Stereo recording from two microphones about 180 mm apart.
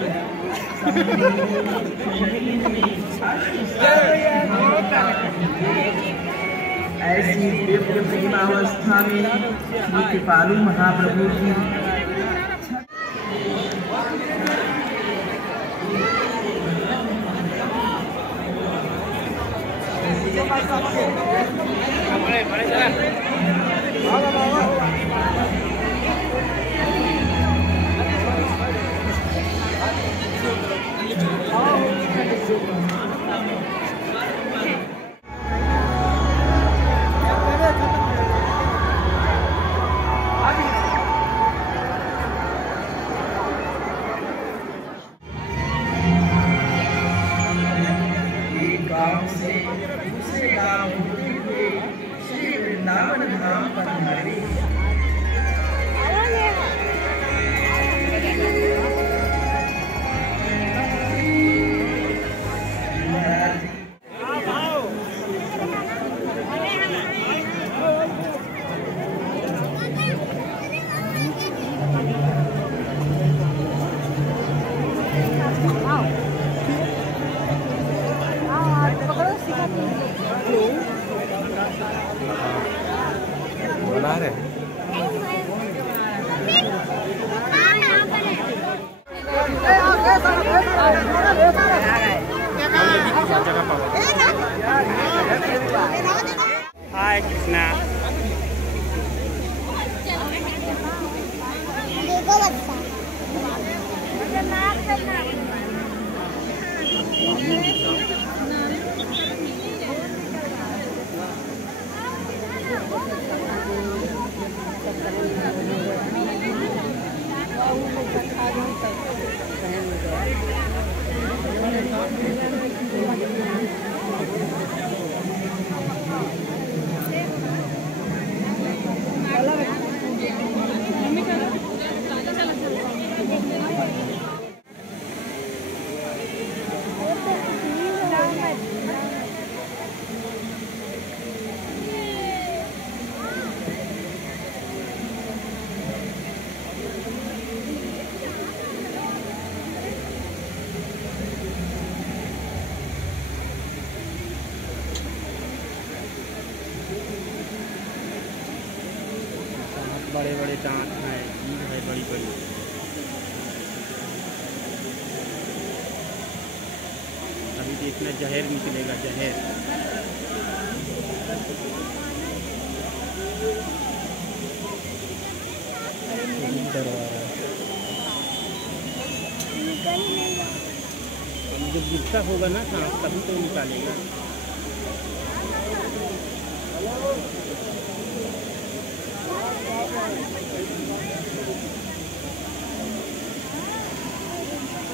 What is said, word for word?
ऐसी दिव्य प्रेमावस्था में श्री कृपालु महाप्रभु की बना रहे हाय कृष्णा बड़े बड़े दांत हैं, ईंट है बड़ी बड़ी। अभी देखना जहर निकलेगा, जहर। जब गुस्सा होगा ना सांस तभी तो निकालेगा।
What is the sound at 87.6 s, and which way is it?
Vehicle, 55° left (ahead or behind).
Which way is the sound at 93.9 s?
15° right (ahead or behind).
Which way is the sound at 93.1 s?
25° right (ahead or behind).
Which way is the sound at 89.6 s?
10° right (ahead or behind).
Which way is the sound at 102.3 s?
15° right (ahead or behind).